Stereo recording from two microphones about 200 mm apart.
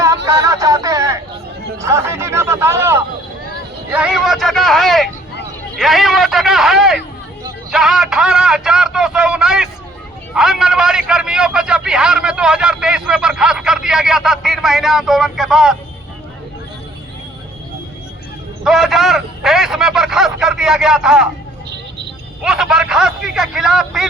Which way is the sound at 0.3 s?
15° right (ahead or behind).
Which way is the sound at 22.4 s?
5° right (ahead or behind).